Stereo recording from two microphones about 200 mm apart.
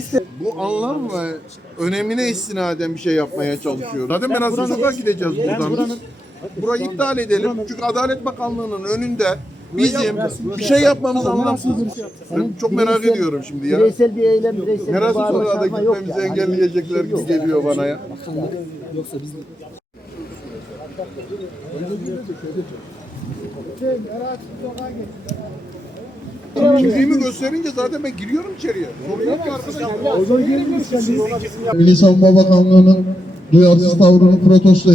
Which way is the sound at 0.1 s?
10° right (ahead or behind).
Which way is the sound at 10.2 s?
10° right (ahead or behind).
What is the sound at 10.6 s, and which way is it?
A man's voice, centre (ahead or behind).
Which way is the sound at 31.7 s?
25° left (ahead or behind).